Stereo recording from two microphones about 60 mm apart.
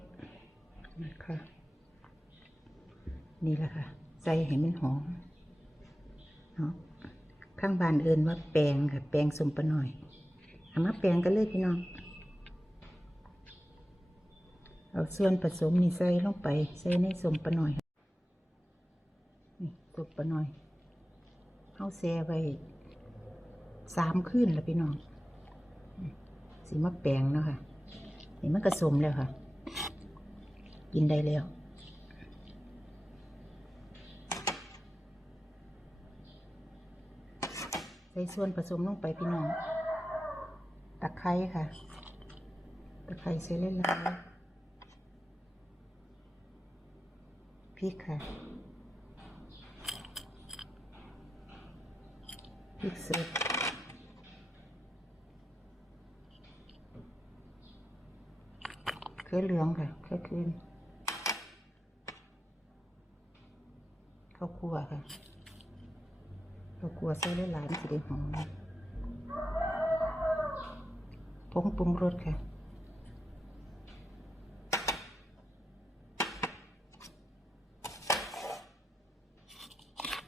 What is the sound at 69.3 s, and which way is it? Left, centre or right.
Chicken, centre.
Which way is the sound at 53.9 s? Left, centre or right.
Left.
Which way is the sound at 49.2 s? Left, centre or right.
Centre.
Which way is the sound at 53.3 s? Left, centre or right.
Left.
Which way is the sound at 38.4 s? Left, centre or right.
Centre.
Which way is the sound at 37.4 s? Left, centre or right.
Left.